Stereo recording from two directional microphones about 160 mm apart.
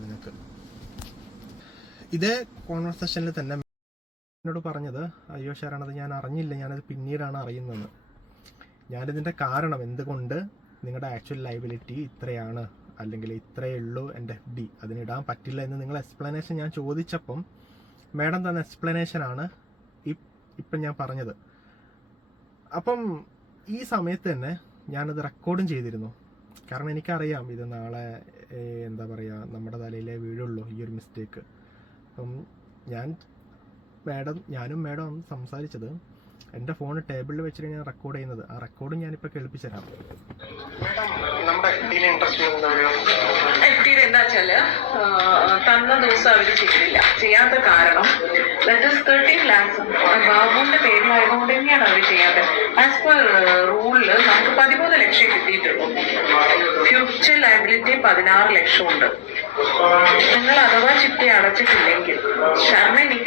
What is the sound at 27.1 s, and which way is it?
Speech, 10° right (ahead or behind).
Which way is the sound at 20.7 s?
10° right (ahead or behind).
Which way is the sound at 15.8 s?
15° right (ahead or behind).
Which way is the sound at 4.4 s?
15° right (ahead or behind).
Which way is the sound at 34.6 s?
Centre (ahead or behind).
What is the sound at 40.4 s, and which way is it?
Speech, 25° left (ahead or behind).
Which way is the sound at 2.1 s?
Centre (ahead or behind).